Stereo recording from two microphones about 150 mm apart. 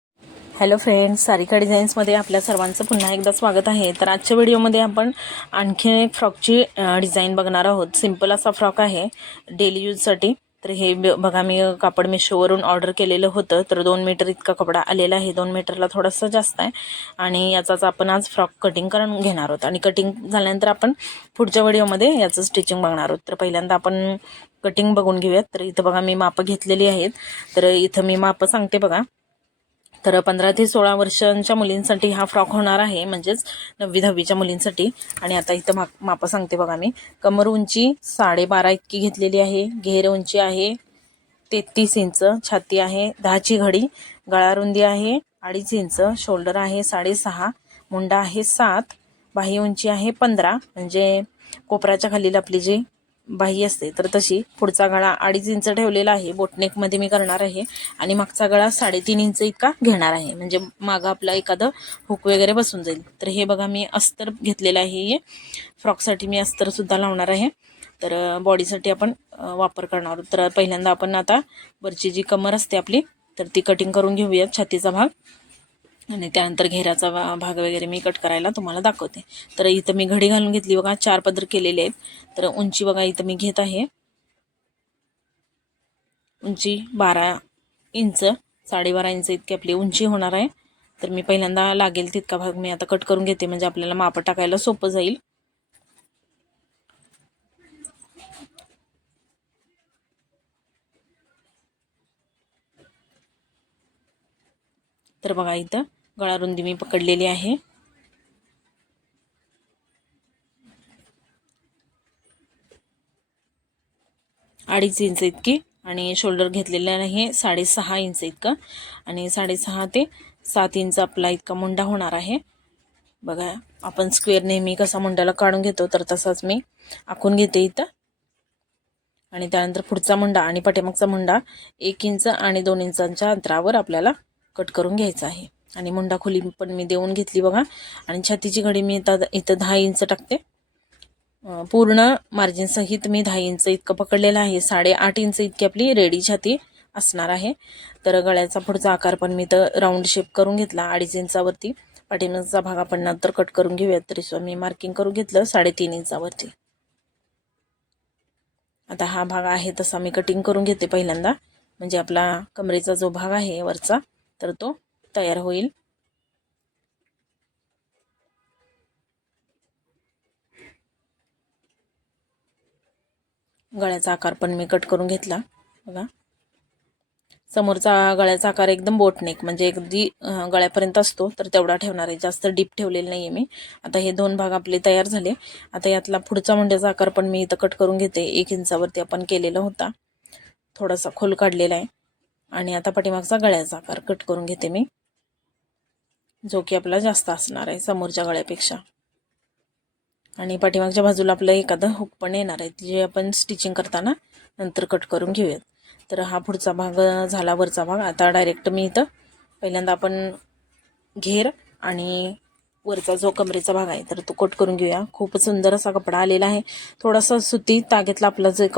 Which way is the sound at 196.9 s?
35° left (ahead or behind).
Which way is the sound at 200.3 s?
35° left (ahead or behind).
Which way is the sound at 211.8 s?
25° left (ahead or behind).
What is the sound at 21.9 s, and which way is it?
Speech, 25° left (ahead or behind).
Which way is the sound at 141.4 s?
30° left (ahead or behind).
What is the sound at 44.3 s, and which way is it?
Speech, 35° left (ahead or behind).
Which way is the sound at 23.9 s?
15° left (ahead or behind).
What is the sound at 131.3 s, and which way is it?
Speech, 30° left (ahead or behind).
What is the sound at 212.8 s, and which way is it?
Speech, 40° left (ahead or behind).